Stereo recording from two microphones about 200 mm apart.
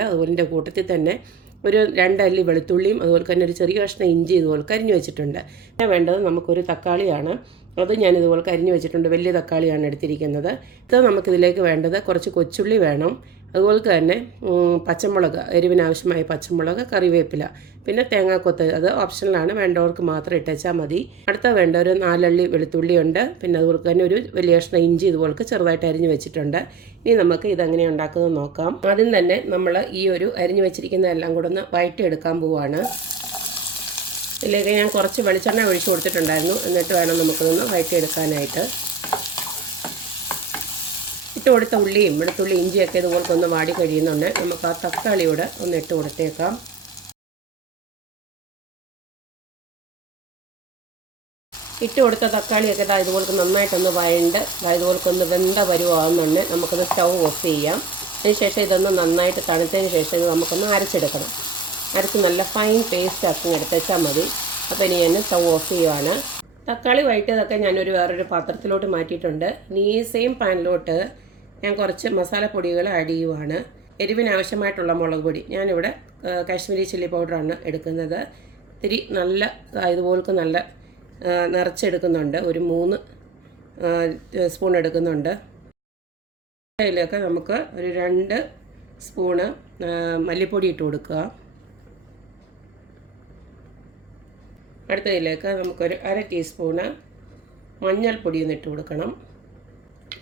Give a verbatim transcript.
അതുപോലെ ഇതിൻ്റെ കൂട്ടത്തിൽ തന്നെ ഒരു രണ്ടല്ലി വെളുത്തുള്ളിയും അതുപോലെ തന്നെ ഒരു ചെറിയ കഷ്ണം ഇഞ്ചി ഇതുപോലെ കരിഞ്ഞു വെച്ചിട്ടുണ്ട്. പിന്നെ വേണ്ടത് നമുക്കൊരു തക്കാളിയാണ്. അത് ഞാൻ ഇതുപോലെ കരിഞ്ഞു വെച്ചിട്ടുണ്ട്. വലിയ തക്കാളിയാണ് എടുത്തിരിക്കുന്നത്. ഇത് നമുക്കിതിലേക്ക് വേണ്ടത് കുറച്ച് കൊച്ചുള്ളി വേണം, അതുപോലെ തന്നെ പച്ചമുളക്, എരിവിനാവശ്യമായ പച്ചമുളക്, കറിവേപ്പില, പിന്നെ തേങ്ങാക്കൊത്ത്. അത് ഓപ്ഷനിലാണ്, വേണ്ടവർക്ക് മാത്രം ഇട്ടേച്ചാൽ മതി. അടുത്ത വേണ്ട ഒരു നാലള്ളി വെളുത്തുള്ളി ഉണ്ട്. പിന്നെ അതുപോലെ തന്നെ ഒരു വലിയ കഷ്ണം ഇഞ്ചി ഇതുപോലെ ചെറുതായിട്ട് അരിഞ്ഞു വെച്ചിട്ടുണ്ട്. ഇനി നമുക്ക് ഇതെങ്ങനെയാണ് ഉണ്ടാക്കുന്നത് നോക്കാം. ആദ്യം തന്നെ നമ്മൾ ഈ ഒരു അരിഞ്ഞു വെച്ചിരിക്കുന്നതെല്ലാം കൂടെ ഒന്ന് വഴറ്റിയെടുക്കാൻ പോവുകയാണ്. ഇതിലേക്ക് ഞാൻ കുറച്ച് വെളിച്ചെണ്ണ ഒഴിച്ചു കൊടുത്തിട്ടുണ്ടായിരുന്നു. എന്നിട്ട് വേണം നമുക്കിതൊന്ന് വഴറ്റിയെടുക്കാനായിട്ട്. ഇട്ട് കൊടുത്ത ഉള്ളിയും വെളുത്തുള്ളി ഇഞ്ചിയൊക്കെ ഇതുപോലൊക്കെ ഒന്ന് വാടി കഴിയുന്നുണ്ട്. നമുക്ക് ആ തക്കാളിയോടെ ഒന്ന് ഇട്ട് കൊടുത്തേക്കാം. ഇട്ട് കൊടുത്ത തക്കാളിയൊക്കെ ഇതാ ഇതുപോലൊക്കെ നന്നായിട്ടൊന്ന് വഴണ്ട് ഇതുപോലൊക്കെ ഒന്ന് വെന്ത വരുവാകുന്നുണ്ട്. നമുക്കത് സ്റ്റൗ ഓഫ് ചെയ്യാം. അതിനുശേഷം ഇതൊന്ന് നന്നായിട്ട് തണുത്തതിന് ശേഷം ഇത് നമുക്കൊന്ന് അരച്ചെടുക്കണം. അരച്ച് നല്ല ഫൈൻ പേസ്റ്റ് ആക്കി എടുത്തേച്ചാൽ മതി. അപ്പോൾ ഇനി ഞാൻ സ്റ്റൗ ഓഫ് ചെയ്യുവാണ്. തക്കാളി വഴറ്റിയതൊക്കെ ഞാനൊരു വേറൊരു പാത്രത്തിലോട്ട് മാറ്റിയിട്ടുണ്ട്. ഇനി ഈ സെയിം പാനിലോട്ട് ഞാൻ കുറച്ച് മസാലപ്പൊടികൾ ആഡ് ചെയ്യുവാണ്. എരിവിനാവശ്യമായിട്ടുള്ള മുളക് പൊടി ഞാനിവിടെ കാശ്മീരി ചില്ലി പൗഡറാണ് എടുക്കുന്നത്. ഇത്തിരി നല്ല ഇതുപോലൊക്കെ നല്ല നിറച്ചെടുക്കുന്നുണ്ട്. ഒരു മൂന്ന് സ്പൂൺ എടുക്കുന്നുണ്ട്. അതിലേക്ക് നമുക്ക് ഒരു രണ്ട് സ്പൂണ് മല്ലിപ്പൊടി ഇട്ട് കൊടുക്കുക. അടുത്തതിലേക്ക് നമുക്കൊരു അര ടീസ്പൂണ് മഞ്ഞൾപ്പൊടി ഒന്ന് ഇട്ട് കൊടുക്കണം.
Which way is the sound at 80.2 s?
55° right (ahead or behind).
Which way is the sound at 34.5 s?
40° right (ahead or behind).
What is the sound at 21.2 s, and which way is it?
Speech, 55° right (ahead or behind).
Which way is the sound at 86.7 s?
55° right (ahead or behind).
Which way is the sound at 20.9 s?
35° right (ahead or behind).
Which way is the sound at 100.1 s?
45° right (ahead or behind).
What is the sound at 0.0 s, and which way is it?
Speech, 50° right (ahead or behind).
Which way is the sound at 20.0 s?
50° right (ahead or behind).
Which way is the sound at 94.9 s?
45° right (ahead or behind).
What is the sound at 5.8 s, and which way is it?
Speech, 35° right (ahead or behind).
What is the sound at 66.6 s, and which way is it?
A woman's voice, 35° right (ahead or behind).